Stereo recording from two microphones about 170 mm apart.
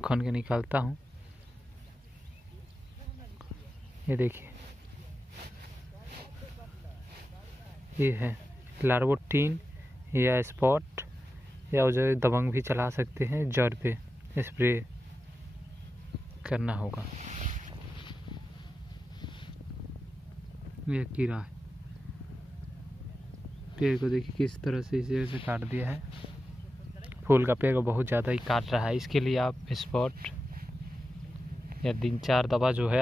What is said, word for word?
खन के निकालता हूँ। ये देखिए, ये है लार्वोटीन या स्पॉट, या जो दबंग भी चला सकते हैं। जड़ पे स्प्रे करना होगा। ये कीड़ा है, पेड़ को देखिए किस तरह से इसे से काट दिया है। फूल का पेड़ को बहुत ज़्यादा ही काट रहा है। इसके लिए आप स्पॉट या तीन चार दवा जो है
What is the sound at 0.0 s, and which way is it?
Speech, 5° right (ahead or behind).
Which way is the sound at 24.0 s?
Centre (ahead or behind).